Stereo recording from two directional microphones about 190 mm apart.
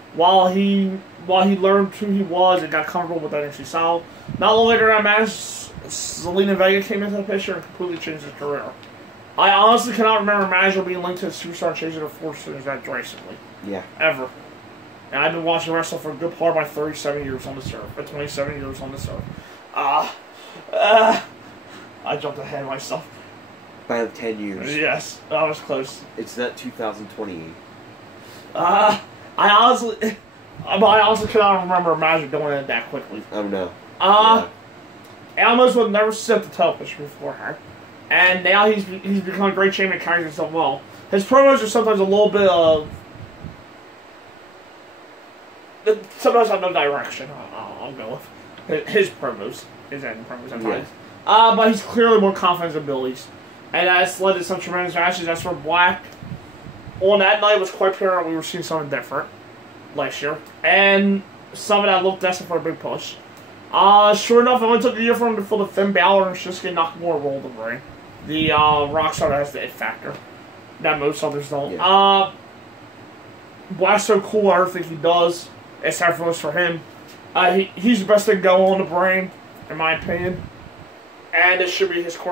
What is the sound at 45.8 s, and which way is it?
Speech, 10° right (ahead or behind).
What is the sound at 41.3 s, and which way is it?
Speech, 15° right (ahead or behind).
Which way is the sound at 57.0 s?
20° right (ahead or behind).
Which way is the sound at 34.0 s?
25° right (ahead or behind).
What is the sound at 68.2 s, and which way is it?
A man's voice, 15° right (ahead or behind).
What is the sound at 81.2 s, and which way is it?
A man's voice, 20° right (ahead or behind).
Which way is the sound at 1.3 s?
20° right (ahead or behind).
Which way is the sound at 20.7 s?
15° right (ahead or behind).